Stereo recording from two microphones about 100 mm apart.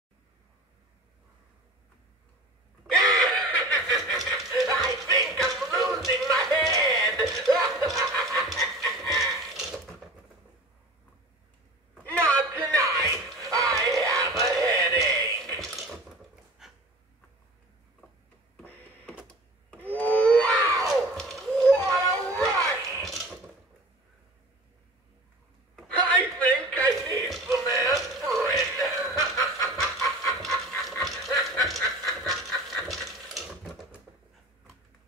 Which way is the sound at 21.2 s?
5° left (ahead or behind).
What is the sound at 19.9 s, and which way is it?
Wail, 20° left (ahead or behind).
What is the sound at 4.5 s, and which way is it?
Music, 35° right (ahead or behind).